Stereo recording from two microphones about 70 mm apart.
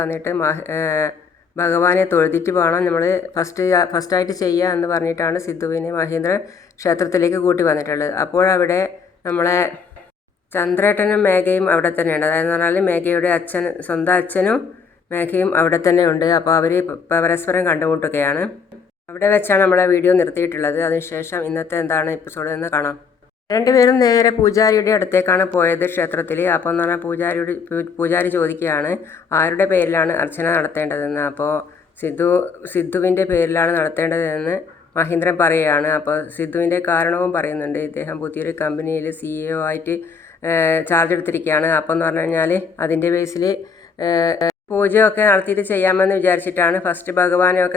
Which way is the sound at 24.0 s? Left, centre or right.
Left.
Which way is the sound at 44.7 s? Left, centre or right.
Left.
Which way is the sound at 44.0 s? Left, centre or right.
Left.